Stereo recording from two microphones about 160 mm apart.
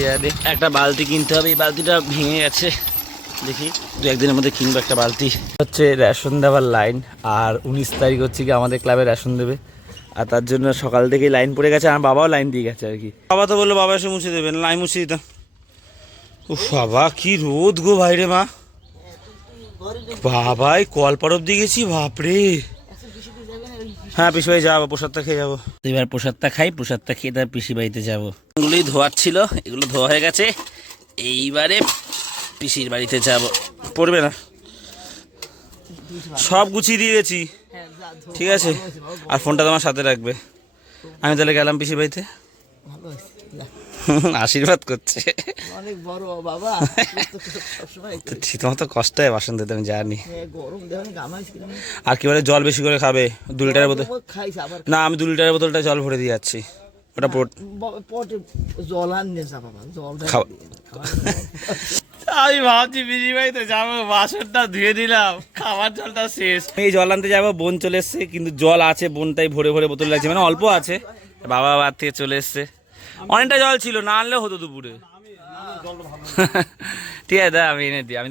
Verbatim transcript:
একটা বালতি কিনতে হবে, এই বালতিটা ভেঙে গেছে, দেখি দু একদিনের মধ্যে কিনবো একটা বালতি। হচ্ছে রেশন দেওয়ার লাইন, আর উনিশ তারিখ হচ্ছে কি আমাদের ক্লাবে রেশন দেবে, আর তার জন্য সকাল থেকেই লাইন পড়ে গেছে। আমার বাবাও লাইন দিয়ে গেছে আর কি। বাবা তো বললো বাবা এসে মুছে দেবেন, লাইন মুছে দিতাম। উফ বাবা কি রোদ গো ভাইরে মা, বাবাই কল পারব দিয়ে গেছি, বাপরে। হ্যাঁ পিসি বাড়ি যাবো, প্রসাদটা খেয়ে যাবো। এবার প্রসাদটা খাই, প্রসাদটা খেয়ে তার পিসি বাড়িতে যাবো। এগুলোই ধোয়ার ছিল, এগুলো ধোয়া হয়ে গেছে, এইবারে পিসির বাড়িতে যাব। পড়বে না, সব গুছিয়ে দিয়ে গেছি, ঠিক আছে। আর ফোনটা তোমার সাথে রাখবে। আমি তাহলে গেলাম পিসির বাড়িতে। আশীর্বাদ করছে, অনেক বড় বাবা। তোমার তো কষ্ট হয় বাসন দিতে, আমি জানি। আর কি বলে জল বেশি করে খাবে, দু লিটারের বোতল। না আমি দু লিটারের বোতলটা জল ভরে দিয়ে যাচ্ছি, ওটা জল আনলে আমি ভাবছি পিসির বাড়িতে যাবো, বাসনটা ধুয়ে দিলাম, খাবার জলটা শেষ। এই জল আনতে যাবো, বোন চলে এসছে, কিন্তু জল আছে, বোনটাই ভরে ভরে বোতল লাগছে, মানে অল্প আছে। বাবা বাদ থেকে চলে এসছে, অনেকটা জল ছিল, না আনলেও হতো দুপুরে। ঠিক আছে দা, আমি এনে দিই। আমি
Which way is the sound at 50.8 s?
25° left (ahead or behind).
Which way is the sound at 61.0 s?
10° left (ahead or behind).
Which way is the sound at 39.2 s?
10° left (ahead or behind).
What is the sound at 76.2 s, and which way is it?
Speech, 5° left (ahead or behind).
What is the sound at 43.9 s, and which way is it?
A man's voice, centre (ahead or behind).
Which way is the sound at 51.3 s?
10° left (ahead or behind).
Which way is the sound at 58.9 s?
20° left (ahead or behind).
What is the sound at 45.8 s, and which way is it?
A man's voice, 20° left (ahead or behind).